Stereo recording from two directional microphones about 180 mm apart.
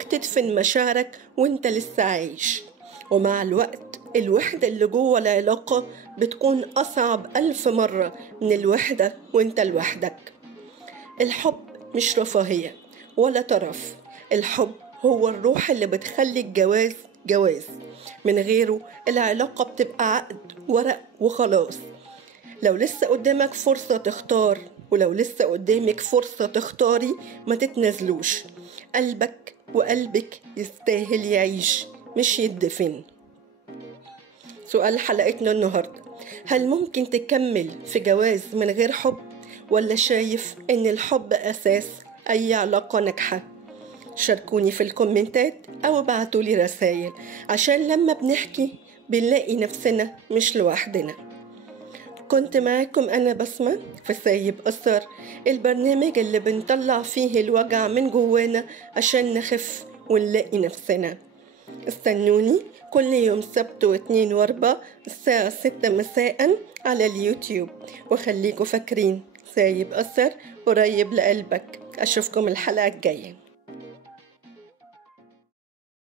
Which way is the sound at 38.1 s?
45° right (ahead or behind).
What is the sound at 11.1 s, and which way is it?
A woman's voice, 45° right (ahead or behind).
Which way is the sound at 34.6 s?
45° right (ahead or behind).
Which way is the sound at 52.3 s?
45° right (ahead or behind).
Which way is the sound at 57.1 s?
45° right (ahead or behind).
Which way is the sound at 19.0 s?
40° right (ahead or behind).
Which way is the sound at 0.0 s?
45° right (ahead or behind).